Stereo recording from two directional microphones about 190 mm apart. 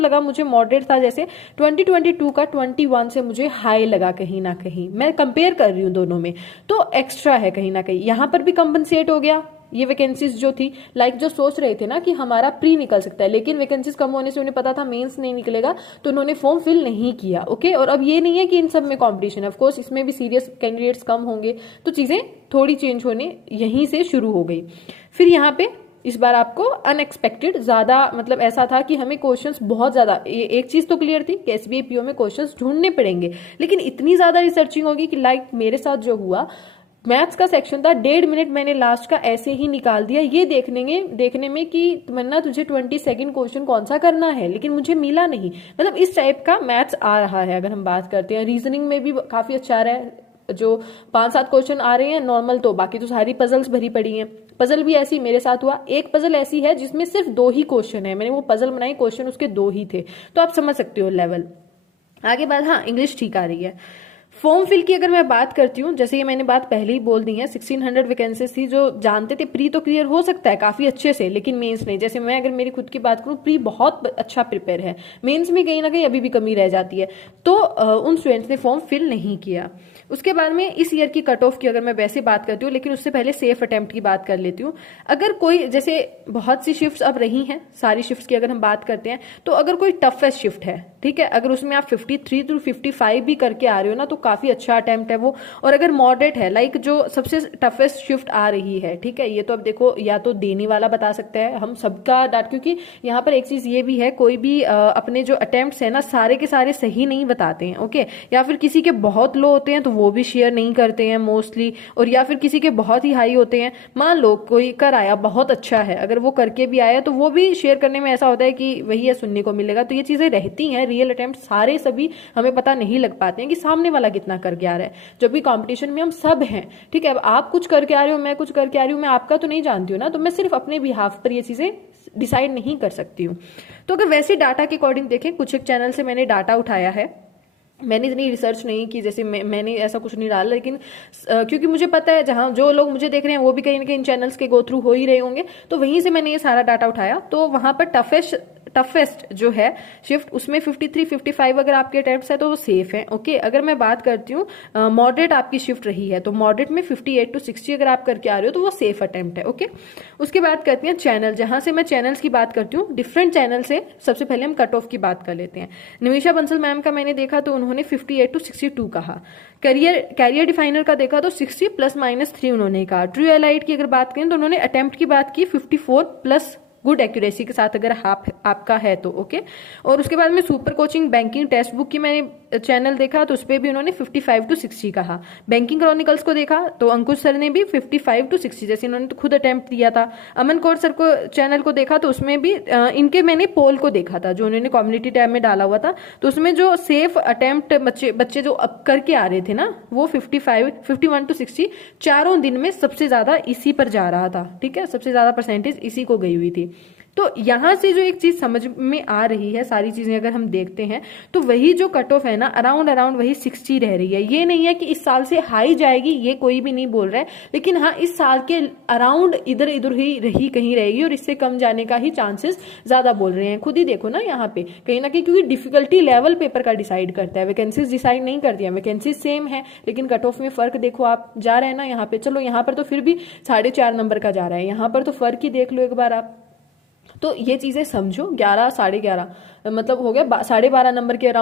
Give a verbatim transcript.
लगा मुझे मॉडरेट था, जैसे ट्वेंटी ट्वेंटी टू का ट्वेंटी वन से मुझे हाई लगा कहीं ना कहीं, मैं कंपेयर कर रही हूँ दोनों में, तो एक्स्ट्रा है कहीं ना कहीं। यहां पर भी कंपनसेट हो गया ये वैकेंसीज जो थी, लाइक जो सोच रहे थे ना कि हमारा प्री निकल सकता है, लेकिन वैकेंसीज कम होने से उन्हें पता था मेंस नहीं निकलेगा, तो उन्होंने फॉर्म फिल नहीं किया। ओके, और अब ये नहीं है कि इन सब में कंपटीशन है, ऑफ कोर्स इसमें भी सीरियस कैंडिडेट्स कम होंगे, तो चीजें थोड़ी चेंज होने यहीं से शुरू हो गई। फिर यहाँ पे इस बार आपको अनएक्सपेक्टेड ज्यादा, मतलब ऐसा था कि हमें क्वेश्चंस बहुत ज्यादा, एक चीज तो क्लियर थी कि एसबीआई पीओ में क्वेश्चंस ढूंढने पड़ेंगे, लेकिन इतनी ज्यादा रिसर्चिंग होगी कि लाइक मेरे साथ जो हुआ, मैथ्स का सेक्शन था, डेढ़ मिनट मैंने लास्ट का ऐसे ही निकाल दिया ये देखने देखने में कि मन्ना तुझे ट्वेंटी सेकंड क्वेश्चन कौन सा करना है, लेकिन मुझे मिला नहीं। मतलब इस टाइप का मैथ्स आ रहा है। अगर हम बात करते हैं रीजनिंग में भी काफी अच्छा आ रहा है, जो पांच सात क्वेश्चन आ रहे हैं नॉर्मल, तो बाकी तो सारी पजल्स भरी पड़ी हैं। पजल भी ऐसी मेरे साथ हुआ, एक पजल ऐसी है जिसमें सिर्फ दो ही क्वेश्चन है, मैंने वो पजल बनाई, क्वेश्चन उसके दो ही थे, तो आप समझ सकते हो लेवल। आगे बात, हाँ इंग्लिश ठीक आ रही है। फॉर्म फिल की अगर मैं बात करती हूँ, जैसे ये मैंने बात पहले ही बोल दी है, सिक्सटीन हंड्रेड वैकेंसीज थी, जो जानते थे प्री तो क्लियर हो सकता है काफी अच्छे से, लेकिन मेंस नहीं। जैसे मैं अगर मेरी खुद की बात करूँ, प्री बहुत अच्छा प्रिपेयर है, मेंस में कहीं ना कहीं अभी भी कमी रह जाती है, तो उन स्टूडेंट्स ने फॉर्म फिल नहीं किया। उसके बाद में इस ईयर की कट ऑफ की अगर मैं वैसे बात करती हूँ, लेकिन उससे पहले सेफ अटेम्प्ट की बात कर लेती हूँ। अगर कोई, जैसे बहुत सी शिफ्ट्स अब रही हैं, सारी शिफ्ट्स की अगर हम बात करते हैं, तो अगर कोई टफेस्ट शिफ्ट है, ठीक है, अगर उसमें आप fifty three to fifty five भी करके आ रहे हो ना, तो काफी अच्छा अटेम्प्ट है वो। और अगर मॉडरेट है, लाइक जो सबसे टफेस्ट शिफ्ट आ रही है, ठीक है, ये तो अब देखो या तो देने वाला बता सकता है, हम सबका डाट, क्योंकि यहाँ पर एक चीज ये भी है, कोई भी आ, अपने जो अटेम्प्ट्स है ना सारे के सारे सही नहीं बताते हैं। ओके, या फिर किसी के बहुत लो होते हैं तो वो भी शेयर नहीं करते हैं मोस्टली, और या फिर किसी के बहुत ही हाई होते हैं। मान लो कोई कर आया बहुत अच्छा है, अगर वो करके भी आया तो वो भी शेयर करने में ऐसा होता है कि वही है सुनने को मिलेगा, तो ये चीजें रहती हैं। रियल अटेम्प्ट सारे सभी हमें पता नहीं लग पाते हैं कि सामने वाला कितना करके आ रहा है, जब भी कंपटीशन में हम सब हैं, ठीक है। अब आप कुछ करके आ रहे हो, मैं कुछ करके आ रही हूँ, मैं आपका तो नहीं जानती हूँ ना, तो मैं सिर्फ अपने बिहाफ पर ये चीजें डिसाइड नहीं कर सकती हूँ। तो अगर वैसे डाटा के अकॉर्डिंग देखें, कुछ एक चैनल से मैंने डाटा उठाया है, मैंने इतनी रिसर्च नहीं की, जैसे मैं, मैंने ऐसा कुछ नहीं डाला, लेकिन आ, क्योंकि मुझे पता है जहां जो लोग मुझे देख रहे हैं वो भी कहीं ना कहीं इन चैनल्स के गो थ्रू हो ही रहे होंगे, तो वहीं से मैंने ये सारा डाटा उठाया। तो वहां पर टफेस्ट टफेस्ट जो है शिफ्ट, उसमें फिफ्टी थ्री फिफ्टी फाइव अगर आपके अटेम्प्ट्स है तो वो सेफ है। ओके, अगर मैं बात करती हूँ मॉडरेट आपकी शिफ्ट रही है, तो मॉडरेट में फिफ्टी एट टू सिक्सटी अगर आप करके आ रहे हो तो वो सेफ अटेम्प्ट है। ओके, उसके बाद करती हैं चैनल, जहां से मैं चैनल्स की बात करती हूँ, डिफरेंट चैनल से सबसे पहले हम कट ऑफ की बात कर लेते हैं। निमिषा बंसल मैम का मैंने देखा तो उन्होंने fifty eight to sixty two कहा। करियर कैरियर डिफाइनर का देखा तो सिक्सटी प्लस माइनस थ्री उन्होंने कहा। ट्रू एलाइट की अगर बात करें तो उन्होंने अटेम्प्ट की बात की fifty four plus good accuracy के साथ अगर आप आपका है तो। ओके, और उसके बाद में super coaching banking text book की मैंने चैनल देखा तो उस पर भी उन्होंने फिफ्टी फाइव टू सिक्सटी कहा। बैंकिंग क्रॉनिकल्स को देखा तो अंकुश सर ने भी फिफ्टी फाइव टू सिक्सटी, जैसे इन्होंने तो खुद अटेम्प्ट दिया था। अमन कौर सर को चैनल को देखा तो उसमें भी इनके मैंने पोल को देखा था जो उन्होंने कम्युनिटी टैब में डाला हुआ था, तो उसमें जो सेफ अटेम्प्ट बच्चे बच्चे जो अब करके आ रहे थे ना, वो fifty five fifty one two sixty चारों दिन में सबसे ज्यादा इसी पर जा रहा था। ठीक है, सबसे ज्यादा परसेंटेज इसी को गई हुई थी। तो यहां से जो एक चीज समझ में आ रही है, सारी चीजें अगर हम देखते हैं तो वही जो कट ऑफ है ना, अराउंड अराउंड वही सिक्सटी रह रही है। ये नहीं है कि इस साल से हाई जाएगी, ये कोई भी नहीं बोल रहा है, लेकिन हाँ इस साल के अराउंड इधर इधर ही रही कहीं रहेगी और इससे कम जाने का ही चांसेस ज्यादा बोल रहे हैं। खुद ही देखो ना यहाँ पे कहीं ना कहीं, क्योंकि डिफिकल्टी लेवल पेपर का डिसाइड करता है, वैकेंसीज डिसाइड नहीं करती है। वैकेंसीज सेम है लेकिन कट ऑफ में फर्क देखो आप जा रहा है ना यहाँ पे। चलो यहाँ पर तो फिर भी साढ़े चार नंबर का जा रहा है, यहाँ पर तो फर्क ही देख लो एक बार आप। तो ये चीजें समझो, ग्यारह साढ़े ग्यारह मतलब हो गया साढ़े बारह नंबर के अराउंड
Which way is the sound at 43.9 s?
25° left (ahead or behind).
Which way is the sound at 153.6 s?
45° left (ahead or behind).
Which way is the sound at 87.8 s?
40° left (ahead or behind).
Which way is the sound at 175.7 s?
45° left (ahead or behind).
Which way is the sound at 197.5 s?
50° left (ahead or behind).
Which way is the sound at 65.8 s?
40° left (ahead or behind).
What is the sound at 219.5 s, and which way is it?
A woman's voice, 40° left (ahead or behind).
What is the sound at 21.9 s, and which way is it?
A woman's voice, 30° left (ahead or behind).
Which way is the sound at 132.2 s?
35° left (ahead or behind).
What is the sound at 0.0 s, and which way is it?
A woman's voice, 30° left (ahead or behind).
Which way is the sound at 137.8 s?
40° left (ahead or behind).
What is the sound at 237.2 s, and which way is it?
A woman's voice, 35° left (ahead or behind).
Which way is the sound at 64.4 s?
35° left (ahead or behind).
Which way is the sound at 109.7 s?
40° left (ahead or behind).